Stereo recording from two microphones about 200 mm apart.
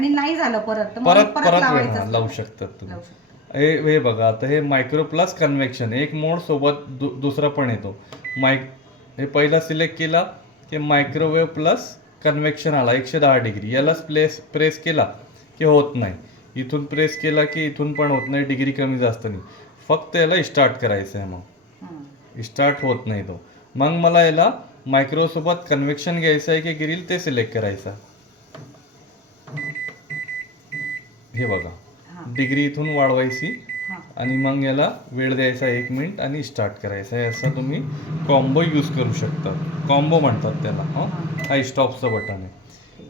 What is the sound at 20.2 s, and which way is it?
Speech, 45° left (ahead or behind).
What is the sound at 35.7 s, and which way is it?
Speech, 65° left (ahead or behind).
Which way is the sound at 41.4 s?
55° left (ahead or behind).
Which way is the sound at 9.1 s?
45° left (ahead or behind).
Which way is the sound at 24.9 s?
55° left (ahead or behind).